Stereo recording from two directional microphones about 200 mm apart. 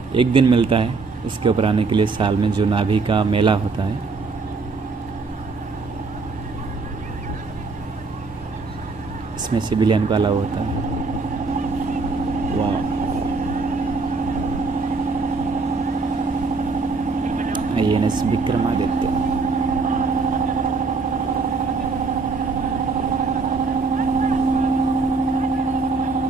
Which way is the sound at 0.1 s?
25° right (ahead or behind).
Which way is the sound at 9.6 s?
20° right (ahead or behind).